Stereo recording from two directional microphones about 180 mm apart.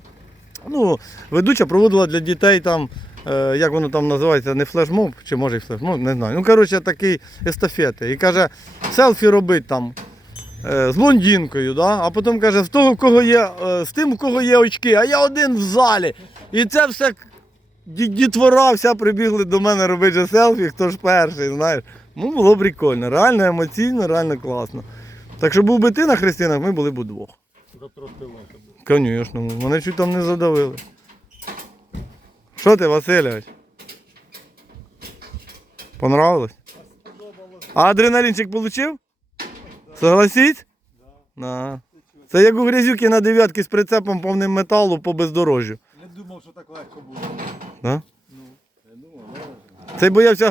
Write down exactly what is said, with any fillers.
Ну, ведуча проводила для дітей там, е, як воно там називається, не флешмоб, чи може і флешмоб, не знаю. Ну, коротше, такі естафети. І каже, селфі робить там е, з блондинкою, да? А потім каже, з того, в кого є, е, з тим, у кого є очки, а я один в залі. І це все, дітвора вся прибігли до мене робити же селфі, хто ж перший, знаєш. Ну, було прикольно, реально емоційно, реально класно. Так що був би ти на хрестинах, ми були б удвох. Звісно, мене чуть там не задавили. Що ти, Васильович? Понравилось? А адреналінчик отримав? Согласись? Да. Це як у Грязюки на дев'ятки з прицепом повним металу по бездорожжю. Не думав, що так легко буде. Да? Ну, я думав, але... Цей боявся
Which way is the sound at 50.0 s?
15° left (ahead or behind).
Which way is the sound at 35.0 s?
60° right (ahead or behind).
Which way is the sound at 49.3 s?
35° right (ahead or behind).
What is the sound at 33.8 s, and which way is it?
Rodents, 60° right (ahead or behind).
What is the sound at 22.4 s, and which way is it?
Speech, 15° left (ahead or behind).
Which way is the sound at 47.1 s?
50° right (ahead or behind).